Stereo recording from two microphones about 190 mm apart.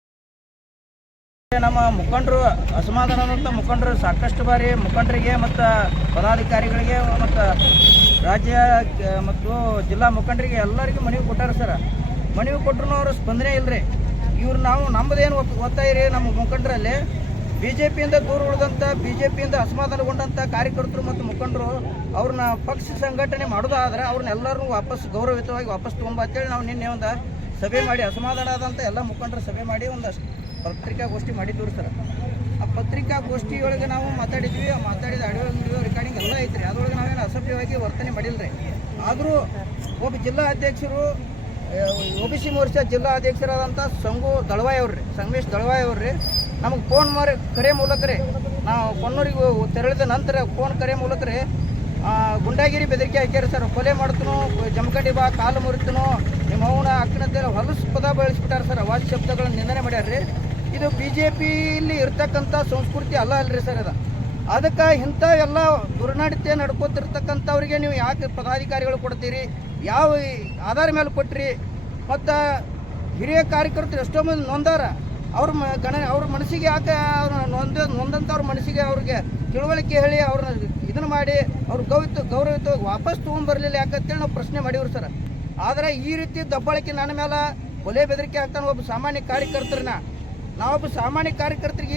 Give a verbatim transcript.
ನಮ್ಮ ಮುಖಂಡರು ಅಸಮಾಧಾನದಂಥ ಮುಖಂಡರು ಸಾಕಷ್ಟು ಬಾರಿ ಮುಖಂಡರಿಗೆ ಮತ್ತು ಪದಾಧಿಕಾರಿಗಳಿಗೆ ಮತ್ತು ರಾಜ್ಯ ಮತ್ತು ಜಿಲ್ಲಾ ಮುಖಂಡರಿಗೆ ಎಲ್ಲರಿಗೂ ಮನವಿ ಕೊಟ್ಟಾರ ಸರ್. ಮನವಿ ಕೊಟ್ಟರು ಅವರು ಸ್ಪಂದನೆ ಇಲ್ಲರಿ. ಇವ್ರು ನಾವು ನಮ್ಮದೇನು ಒತ್ತಾಯ ರೀ, ನಮ್ಮ ಮುಖಂಡರಲ್ಲಿ ಬಿ ಜೆ ಪಿಯಿಂದ ದೂರ ಉಳಿದಂಥ ಬಿ ಜೆ ಪಿಯಿಂದ ಅಸಮಾಧಾನಗೊಂಡಂಥ ಕಾರ್ಯಕರ್ತರು ಮತ್ತು ಮುಖಂಡರು ಅವ್ರನ್ನ ಪಕ್ಷ ಸಂಘಟನೆ ಮಾಡೋದಾದ್ರೆ ಅವ್ರನ್ನೆಲ್ಲರೂ ವಾಪಸ್ ಗೌರವಯುತವಾಗಿ ವಾಪಸ್ ತೊಗೊಂಬ ಅಂತೇಳಿ ನಾವು ನಿನ್ನೆ ಒಂದು ಸಭೆ ಮಾಡಿ ಅಸಮಾಧಾನ ಆದಂಥ ಎಲ್ಲ ಮುಖಂಡರು ಸಭೆ ಮಾಡಿ ಒಂದಷ್ಟು ಪತ್ರಿಕಾಗೋಷ್ಠಿ ಮಾಡಿದ್ದೀವಿ ಸರ್. ಆ ಪತ್ರಿಕಾಗೋಷ್ಠಿಯೊಳಗೆ ನಾವು ಮಾತಾಡಿದ್ವಿ. ಮಾತಾಡಿದ ಆಡಿಯೋ ವಿಡಿಯೋ ರೆಕಾರ್ಡಿಂಗ್ ಎಲ್ಲ ಐತ್ರಿ. ಅದರೊಳಗೆ ನಾವೇನು ಅಸಭ್ಯವಾಗಿ ವರ್ತನೆ ಮಾಡಿಲ್ಲ ರೀ. ಆದರೂ ಒಬ್ಬ ಜಿಲ್ಲಾ ಅಧ್ಯಕ್ಷರು ಒ ಬಿ ಸಿ ಮೋರ್ಚಾ ಜಿಲ್ಲಾ ಅಧ್ಯಕ್ಷರಾದಂಥ ಸಂಗು ದಳವಾಯಿ ಅವ್ರಿ ಸಂಗಮೇಶ್ ದಳವಾಯಿ ಅವ್ರಿ ನಮಗೆ ಫೋನ್ ಮಾಡಿ ಕರೆ ಮೂಲಕ ರೀ ನಾವು ಕೊನ್ನೂರಿಗೆ ತೆರಳಿದ ನಂತರ ಫೋನ್ ಕರೆ ಮೂಲಕ ರೀ ಗುಂಡಾಗಿರಿ ಬೆದರಿಕೆ ಹಾಕ್ಯಾರ ಸರ್. ಕೊಲೆ ಮಾಡ್ತನೋ, ಜಮಖಂಡಿ ಬಾ, ಕಾಲು ಮುರಿತನೋ, ನಿಮ್ಮ ಅವನ ಅಕ್ಕನಂತೆ ಹೊಲಸು ಪದ ಬಳಸ್ಬಿಟ್ಟಾರ ಸರ್. ಅವಾಜ್ ಶಬ್ದಗಳನ್ನು ನಿಂದನೆ ಮಾಡ್ಯಾರ ರೀ. ಇದು ಬಿ ಜೆ ಪಿಯಲ್ಲಿ ಇರ್ತಕ್ಕಂಥ ಸಂಸ್ಕೃತಿ ಅಲ್ಲ ಅಲ್ರಿ ಸರ್. ಅದು ಅದಕ್ಕೆ ಇಂಥ ಎಲ್ಲ ದುರ್ನಡತೆ ನಡ್ಕೋತಿರ್ತಕ್ಕಂಥವ್ರಿಗೆ ನೀವು ಯಾಕೆ ಪದಾಧಿಕಾರಿಗಳು ಕೊಡ್ತೀರಿ? ಯಾವ ಆಧಾರ ಮೇಲೆ ಕೊಟ್ಟಿರಿ? ಮತ್ತು ಹಿರಿಯ ಕಾರ್ಯಕರ್ತರು ಎಷ್ಟೋ ಮಂದಿ ನೊಂದಾರ. ಅವ್ರ ಗಣ ಅವ್ರ ಮನಸ್ಸಿಗೆ ಯಾಕೆ ಅವ್ರ ನೊಂದ ನೊಂದಂಥವ್ರ ಮನಸ್ಸಿಗೆ ಅವ್ರಿಗೆ ತಿಳುವಳಿಕೆ ಹೇಳಿ ಅವ್ರನ್ನ ಇದನ್ನು ಮಾಡಿ ಅವ್ರು ಗೌರವ ಗೌರವಯುತವಾಗಿ ವಾಪಸ್ ತೊಗೊಂಡ್ಬರಲಿಲ್ಲ ಯಾಕಂತೇಳಿ ನಾವು ಪ್ರಶ್ನೆ ಮಾಡಿವ್ರಿ ಸರ್. ಆದರೆ ಈ ರೀತಿ ದಬ್ಬಾಳಿಕೆ ನನ್ನ ಮೇಲೆ ಕೊಲೆ ಬೆದರಿಕೆ ಹಾಕ್ತಾನೆ ಒಬ್ಬ ಸಾಮಾನ್ಯ ಕಾರ್ಯಕರ್ತರನ್ನ ನಾವೊಬ್ಬ ಸಾಮಾನ್ಯ ಕಾರ್ಯಕರ್ತರಿಗೆ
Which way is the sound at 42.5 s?
15° right (ahead or behind).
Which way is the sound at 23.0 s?
10° right (ahead or behind).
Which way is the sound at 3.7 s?
Centre (ahead or behind).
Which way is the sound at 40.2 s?
45° right (ahead or behind).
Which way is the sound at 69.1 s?
5° right (ahead or behind).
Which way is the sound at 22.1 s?
5° right (ahead or behind).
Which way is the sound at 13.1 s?
5° right (ahead or behind).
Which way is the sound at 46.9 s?
5° right (ahead or behind).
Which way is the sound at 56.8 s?
5° right (ahead or behind).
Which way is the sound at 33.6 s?
60° right (ahead or behind).